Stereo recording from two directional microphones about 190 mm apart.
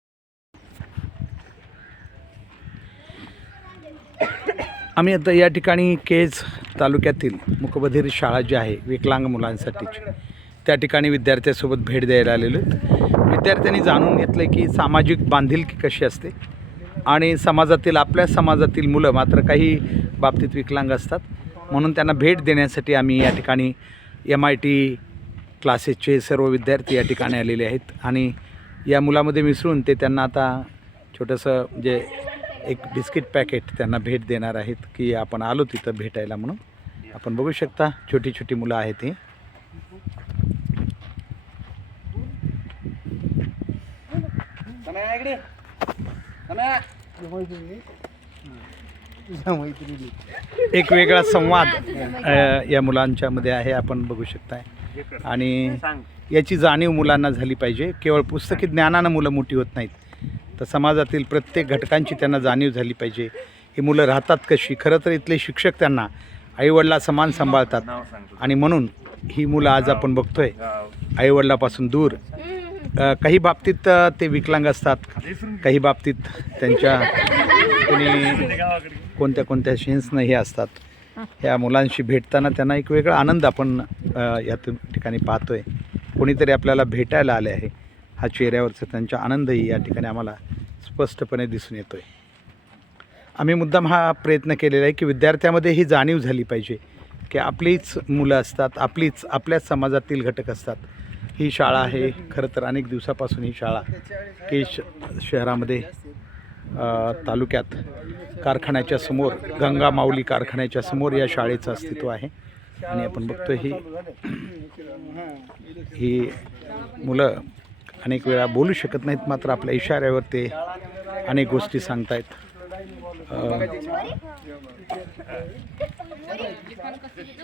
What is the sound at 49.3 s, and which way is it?
Speech, 15° left (ahead or behind).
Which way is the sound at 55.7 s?
25° left (ahead or behind).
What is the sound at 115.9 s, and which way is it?
A man's voice, centre (ahead or behind).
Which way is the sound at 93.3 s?
Centre (ahead or behind).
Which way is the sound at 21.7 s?
Centre (ahead or behind).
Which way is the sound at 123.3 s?
Centre (ahead or behind).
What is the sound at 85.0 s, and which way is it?
Speech, 5° left (ahead or behind).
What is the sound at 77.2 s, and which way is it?
Chatter, 50° right (ahead or behind).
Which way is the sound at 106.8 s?
10° left (ahead or behind).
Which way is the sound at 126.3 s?
50° right (ahead or behind).